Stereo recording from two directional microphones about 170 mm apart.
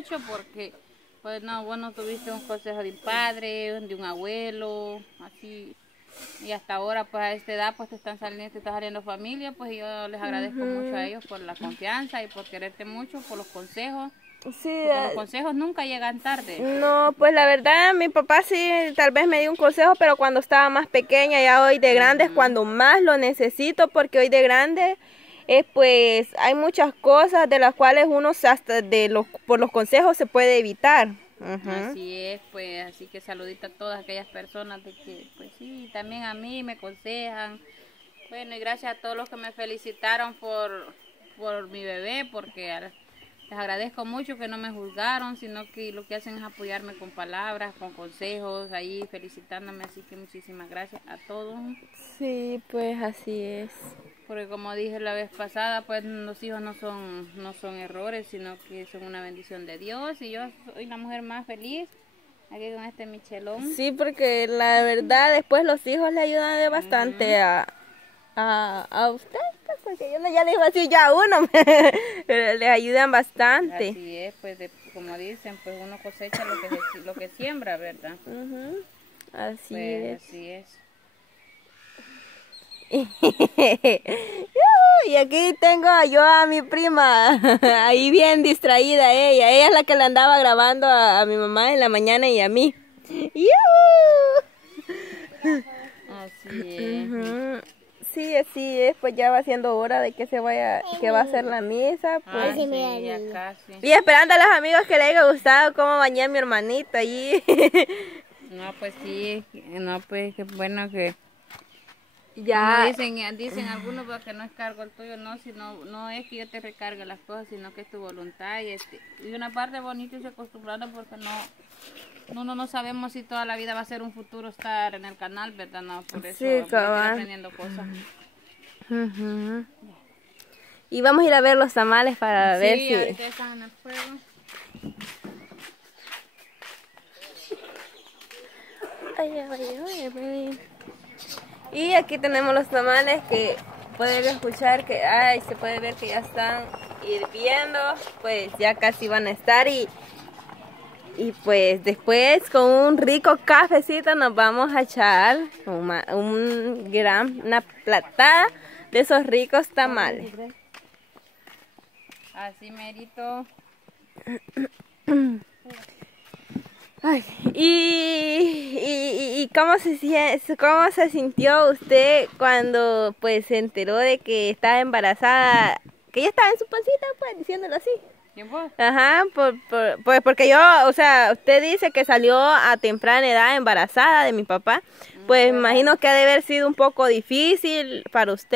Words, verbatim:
Porque pues no, vos no tuviste un consejo de un padre, de un abuelo, así, y hasta ahora pues a esta edad pues te están saliendo, te estás saliendo familia, pues yo les agradezco uh-huh. mucho a ellos por la confianza y por quererte mucho, por los consejos. Sí, porque los consejos nunca llegan tarde. No, pues la verdad mi papá sí tal vez me dio un consejo, pero cuando estaba más pequeña, ya hoy de grande uh-huh. es cuando más lo necesito, porque hoy de grande eh, pues hay muchas cosas de las cuales uno hasta de los por los consejos se puede evitar. Uh-huh. Así es, pues así que saludito a todas aquellas personas de que pues sí, también a mí me aconsejan. Bueno, y gracias a todos los que me felicitaron por, por mi bebé, porque les agradezco mucho que no me juzgaron, sino que lo que hacen es apoyarme con palabras, con consejos, ahí felicitándome, así que muchísimas gracias a todos. Sí, pues así es. Porque como dije la vez pasada, pues los hijos no son, no son errores, sino que son una bendición de Dios, y yo soy la mujer más feliz aquí con este Michelón. Sí, porque la verdad después los hijos le ayudan de bastante uh-huh. a, a, a usted. Porque yo no, ya le digo así ya a uno, pero les ayudan bastante. Así es, pues de, como dicen, pues uno cosecha lo que, se, lo que siembra, ¿verdad? Uh-huh. Así pues, es. Así es. Y aquí tengo yo a mi prima, ahí bien distraída ella. Ella es la que le andaba grabando a, a mi mamá en la mañana y a mí. Así es. Uh-huh. Sí, así es, pues ya va siendo hora de que se vaya, que va a hacer la misa, pues. Ah, sí, ya casi. Y esperando a los amigos que les haya gustado cómo bañé a mi hermanito allí. No, pues sí, no, pues qué bueno que ya dicen, dicen algunos que no es cargo el tuyo, no, sino, no es que yo te recargue las cosas, sino que es tu voluntad. Y, este, y una parte bonita y se acostumbraron porque no, uno no sabemos si toda la vida va a ser un futuro estar en el canal, ¿verdad? No, por eso sí, voy a ir aprendiendo cosas. Uh-huh. Y vamos a ir a ver los tamales para sí, ver si... Sí, ahorita están en el fuego. Ay, ay, ay, ay. Y aquí tenemos los tamales que pueden escuchar que, ay, se puede ver que ya están hirviendo, pues ya casi van a estar y, y pues después con un rico cafecito nos vamos a echar una, un gran, una platada de esos ricos tamales. Así merito. Ay, y, y, y cómo se cómo se sintió usted cuando pues se enteró de que estaba embarazada, que ya estaba en su pancita, pues diciéndolo así. ¿Tiempo? Ajá, por, por, pues porque yo, o sea, usted dice que salió a temprana edad embarazada de mi papá, pues me imagino que ha de haber sido un poco difícil para usted.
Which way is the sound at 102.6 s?
30° right (ahead or behind).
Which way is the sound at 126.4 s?
15° left (ahead or behind).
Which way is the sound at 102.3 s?
10° right (ahead or behind).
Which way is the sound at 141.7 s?
5° right (ahead or behind).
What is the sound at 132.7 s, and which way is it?
Speech, 55° right (ahead or behind).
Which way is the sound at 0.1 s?
Centre (ahead or behind).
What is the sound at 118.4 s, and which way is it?
Speech, centre (ahead or behind).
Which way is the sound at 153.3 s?
Centre (ahead or behind).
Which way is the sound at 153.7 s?
15° right (ahead or behind).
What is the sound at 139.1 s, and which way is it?
Speech, 5° left (ahead or behind).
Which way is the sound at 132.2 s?
5° right (ahead or behind).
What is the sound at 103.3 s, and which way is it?
Speech, centre (ahead or behind).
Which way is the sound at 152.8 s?
20° left (ahead or behind).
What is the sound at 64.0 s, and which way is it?
Speech, 20° left (ahead or behind).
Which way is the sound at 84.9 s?
35° left (ahead or behind).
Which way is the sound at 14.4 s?
15° right (ahead or behind).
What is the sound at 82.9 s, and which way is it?
A woman's voice, 10° left (ahead or behind).